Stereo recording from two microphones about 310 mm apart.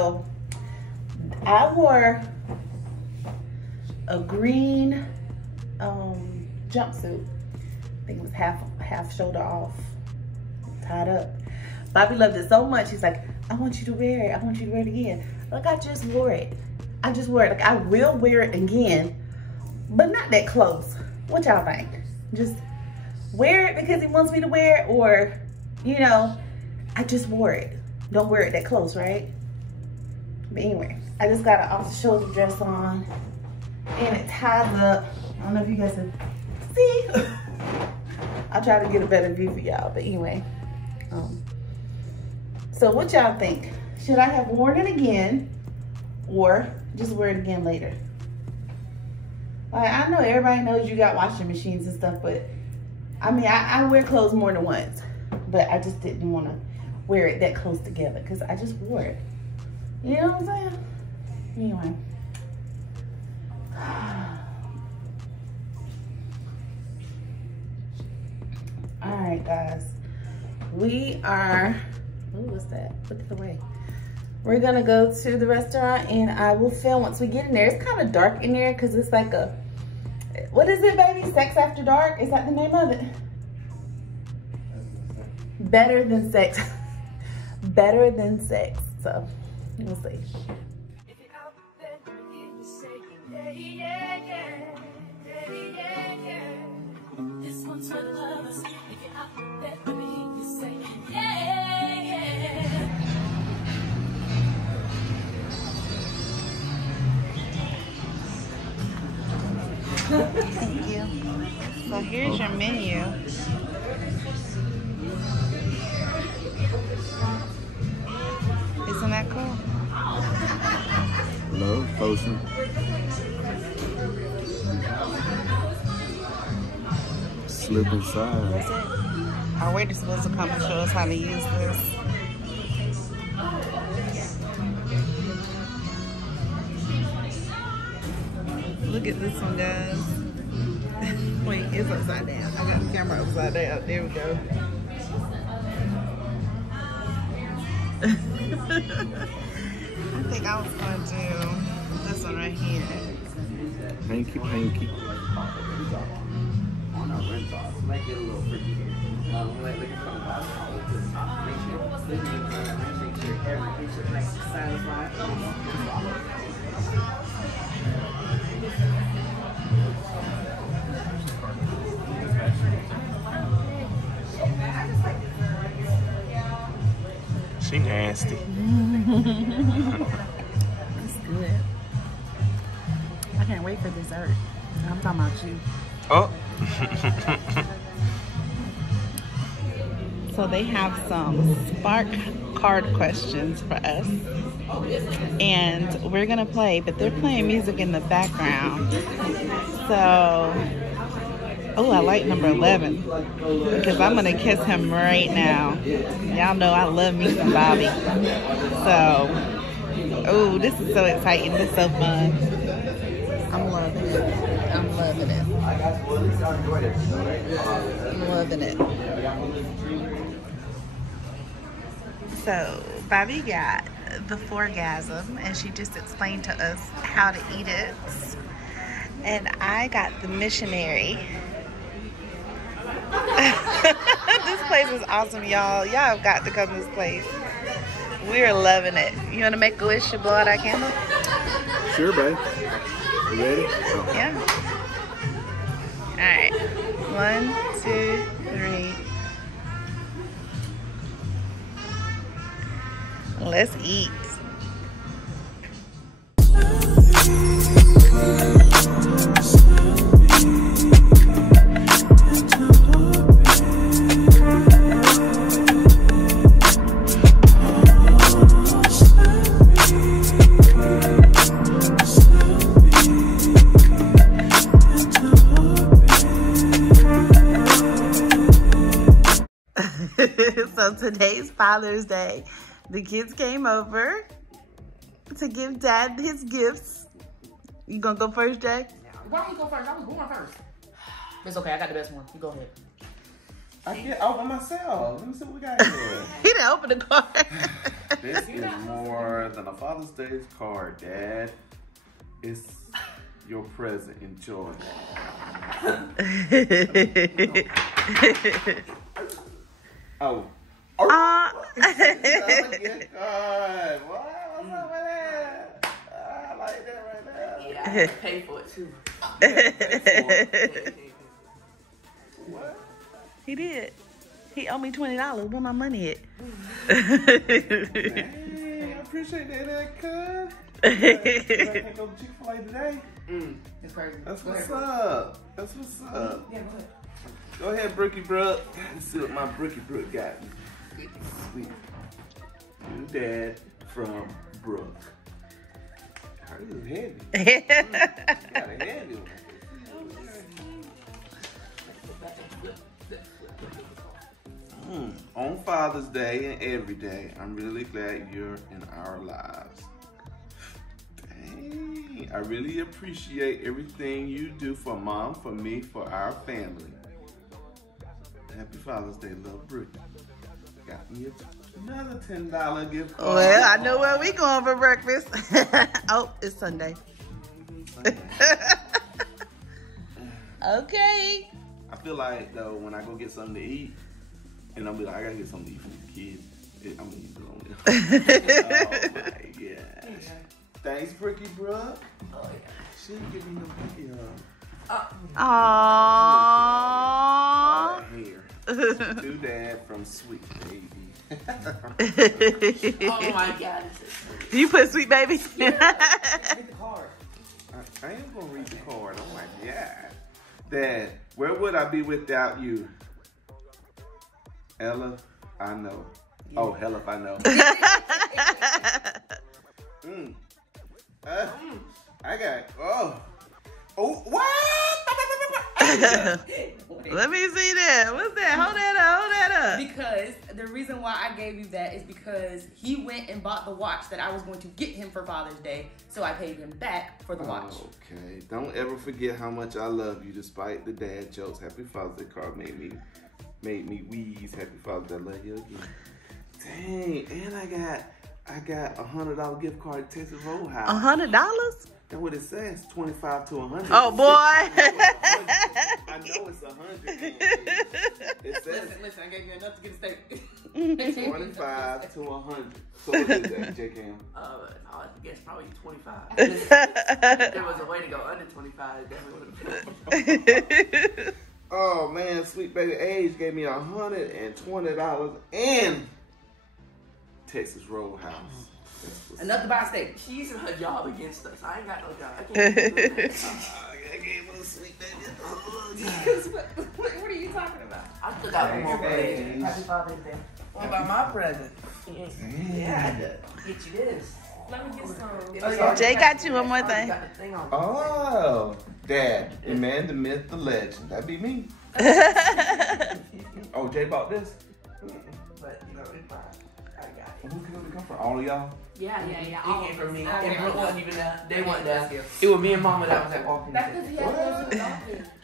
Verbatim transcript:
So I wore a green um, jumpsuit. I think it was half half shoulder off, tied up. Bobby loved it so much. He's like, I want you to wear it. I want you to wear it again. Like, I just wore it. I just wore it. Like, I will wear it again, but not that close. What y'all think? Just wear it because he wants me to wear it, or, you know, I just wore it. Don't wear it that close, right? But anyway, I just got an off-the-shoulder dress on, and it ties up. I don't know if you guys can see. I'll try to get a better view for y'all, but anyway. Um, so what y'all think? Should I have worn it again, or just wear it again later? Like, I know everybody knows you got washing machines and stuff, but I mean, I, I wear clothes more than once, but I just didn't want to wear it that close together because I just wore it. You know what I'm saying? Anyway. All right, guys. We are, oh, what's that? Put it away. We're gonna go to the restaurant and I will film once we get in there. It's kind of dark in there because it's like a, what is it, baby? Sex After Dark? Is that the name of it? Better Than Sex. Better Than Sex. So, we'll see. This one's for lovers. If you're out there, baby, you say, yeah, yeah. Thank you. So here's your menu. Isn't that cool? Hello, potion. Slip inside. That's it. Our waiter's supposed to come and show us how to use this. Look at this one, guys. Wait, it's upside down. I got the camera upside down. There we go. I think I was going to do this one right here. Hanky panky. Make it a little freaky. Um, like, look at the bottom. Make sure, make sure every picture is satisfied. She nasty. That's good. I can't wait for dessert. I'm talking about you. Oh. So they have some Spark card questions for us, and we're gonna play, but they're playing music in the background. So, oh, I like number eleven because I'm gonna kiss him right now. Y'all know I love me some Bobby. So, oh, this is so exciting. This is so fun. I'm loving it. I'm loving it. I'm loving it. So, Bobby got the Fourgasm, and she just explained to us how to eat it. And I got the Missionary. This place is awesome, y'all. Y'all have got to come to this place. We're loving it. You want to make a wish to blow out our candle? Sure, babe. You ready? Oh. Yeah. All right. One, two, three. Let's eat. So today's Father's Day. The kids came over to give Dad his gifts. You gonna go first, Jay? Why he go first? I was born first. It's okay, I got the best one. You go ahead. I get over myself. Let me see what we got here. He didn't open the card. This is more than a Father's Day card, Dad. It's your present. Enjoy. Oh. Oh. Uh. Good card. Wow, what's up with that? I like that right there. Yeah, I had to pay for it too. Yeah, pay for it. What? He did. He owed me twenty dollars. Where my money at? Dang, I appreciate that, that cuz. I can't go to Chick-fil-A today. Mm, it's crazy. That's go what's ahead, up. That's what's up. Yeah, go ahead. Go ahead, Brookie Brook. Let's see what my Brookie Brook got me. Sweet. New Dad from Brooke. This is heavy. mm, got a heavy one. Mm. On Father's Day and every day, I'm really glad you're in our lives. Dang, I really appreciate everything you do for Mom, for me, for our family. Happy Father's Day, little Brookie. Got me another ten dollar gift card. Well, I know where we going for breakfast. Oh, it's Sunday. Sunday. Okay. I feel like, though, when I go get something to eat, and I'll be like, I gotta get something to eat for the kids. It, I'm gonna eat it on there. Oh my gosh. Thanks, Brookie Brook. Oh yeah. She didn't give me no cookie, huh? Aww. Aww. To Dad from Sweet Baby. Oh my God. You put Sweet Baby? Yeah. Read the card. I, I am gonna read the card. Oh my God. Dad, where would I be without you? Ella, I know. Yeah. Oh, hell if I know. mm. uh, I got, oh. Oh, what? Let me see that. What's that? Hold that up. Hold that up. Because the reason why I gave you that is because he went and bought the watch that I was going to get him for Father's Day. So I paid him back for the watch. Okay. Don't ever forget how much I love you despite the dad jokes. Happy Father's Day card made me made me wheeze. Happy Father's Day. I love you again. Dang. And I got I got a hundred dollar gift card to Texas Roadhouse. A hundred dollars? That's what it says, twenty-five to a hundred. Oh boy! I know it's a hundred. It says. Listen, listen, I gave you enough to get a steak. Twenty-five to a hundred. So what is that, J Cam? Uh, I guess probably twenty-five. If there was a way to go under twenty-five, definitely would have been. Oh man, Sweet Baby Age gave me a hundred and twenty dollars and Texas Roadhouse. Enough to buy a steak. She's using her job against us. I ain't got no job. I can't do that. I gave her a Sweet Baby. what, what are you talking about? I took out one more present. Happy Father's Day. What about my present? Yeah, I had to get you this. Let me get some. Oh, yeah. Jay got you one more thing. thing on oh, Dad, the man, the myth, the legend. That'd be me. Oh, Jay bought this? But, you know, it's mine. I got it. Who did it come from? All of y'all? Yeah, yeah, yeah. It came from me. And Brooke wasn't even there. They weren't there. It was me and Mama that was at walking. That's because he had to go to the doctor.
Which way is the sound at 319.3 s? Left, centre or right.
Centre.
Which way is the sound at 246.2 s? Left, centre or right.
Centre.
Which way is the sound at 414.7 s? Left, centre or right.
Centre.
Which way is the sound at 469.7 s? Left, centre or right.
Centre.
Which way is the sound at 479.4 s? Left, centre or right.
Centre.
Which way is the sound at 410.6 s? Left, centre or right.
Centre.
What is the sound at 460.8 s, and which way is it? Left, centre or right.
Speech, centre.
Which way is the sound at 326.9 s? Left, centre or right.
Centre.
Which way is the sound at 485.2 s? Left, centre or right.
Centre.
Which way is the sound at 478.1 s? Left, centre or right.
Centre.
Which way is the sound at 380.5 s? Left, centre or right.
Centre.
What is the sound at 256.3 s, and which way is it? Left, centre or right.
Music, centre.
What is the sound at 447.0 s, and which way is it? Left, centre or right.
A woman's voice, centre.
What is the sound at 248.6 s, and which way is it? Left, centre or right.
Music, centre.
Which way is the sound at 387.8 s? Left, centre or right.
Centre.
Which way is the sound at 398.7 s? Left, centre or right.
Centre.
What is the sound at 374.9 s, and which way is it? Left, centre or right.
Speech, centre.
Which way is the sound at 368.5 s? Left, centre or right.
Centre.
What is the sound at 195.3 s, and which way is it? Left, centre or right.
Speech, centre.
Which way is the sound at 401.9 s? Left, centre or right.
Centre.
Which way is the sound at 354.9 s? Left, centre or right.
Centre.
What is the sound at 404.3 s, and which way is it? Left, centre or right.
Speech, centre.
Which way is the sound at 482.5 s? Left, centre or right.
Centre.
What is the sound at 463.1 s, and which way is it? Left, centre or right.
Speech, centre.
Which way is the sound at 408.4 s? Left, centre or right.
Centre.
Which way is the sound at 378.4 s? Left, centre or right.
Centre.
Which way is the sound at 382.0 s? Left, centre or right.
Centre.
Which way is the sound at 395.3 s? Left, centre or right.
Centre.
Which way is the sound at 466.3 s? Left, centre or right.
Centre.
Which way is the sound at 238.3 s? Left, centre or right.
Centre.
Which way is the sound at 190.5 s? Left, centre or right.
Centre.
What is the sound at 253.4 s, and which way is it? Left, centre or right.
Speech, centre.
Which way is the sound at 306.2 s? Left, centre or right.
Centre.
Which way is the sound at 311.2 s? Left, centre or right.
Centre.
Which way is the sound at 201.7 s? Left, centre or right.
Centre.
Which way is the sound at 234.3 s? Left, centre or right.
Centre.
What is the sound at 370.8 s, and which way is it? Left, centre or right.
Speech, centre.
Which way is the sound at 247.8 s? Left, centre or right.
Centre.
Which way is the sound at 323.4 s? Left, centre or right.
Centre.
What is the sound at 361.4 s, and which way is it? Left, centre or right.
Speech, centre.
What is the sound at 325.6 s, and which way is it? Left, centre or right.
Speech, centre.